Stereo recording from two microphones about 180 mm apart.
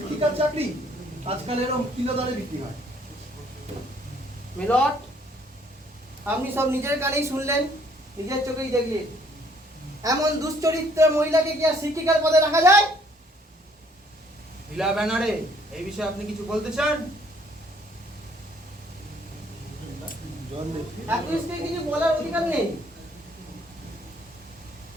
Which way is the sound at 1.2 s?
35° right (ahead or behind).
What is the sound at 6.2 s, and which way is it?
A man's voice, 15° right (ahead or behind).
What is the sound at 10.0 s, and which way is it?
A man's voice, 20° right (ahead or behind).